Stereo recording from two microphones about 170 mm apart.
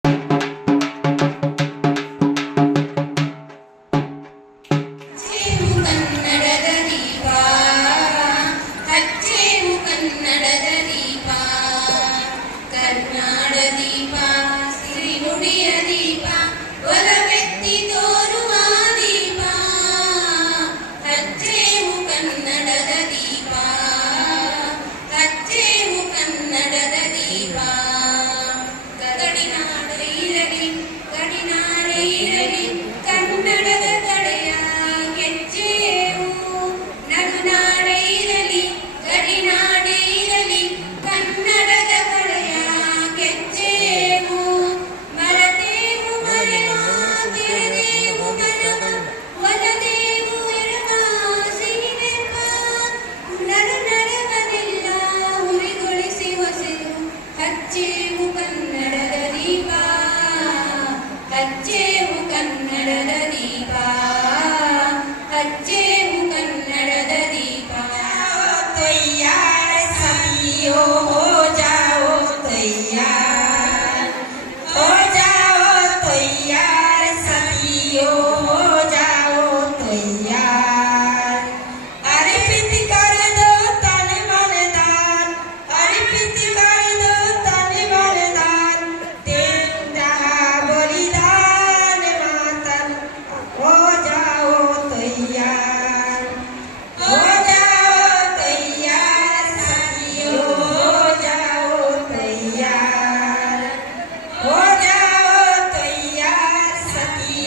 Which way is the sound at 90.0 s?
60° left (ahead or behind).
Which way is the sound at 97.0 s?
60° left (ahead or behind).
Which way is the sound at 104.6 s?
60° left (ahead or behind).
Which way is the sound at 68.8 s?
60° left (ahead or behind).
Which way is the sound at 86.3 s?
60° left (ahead or behind).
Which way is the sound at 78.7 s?
60° left (ahead or behind).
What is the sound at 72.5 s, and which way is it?
Music, 60° left (ahead or behind).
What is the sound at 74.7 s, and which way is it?
Child singing, 60° left (ahead or behind).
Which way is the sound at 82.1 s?
60° left (ahead or behind).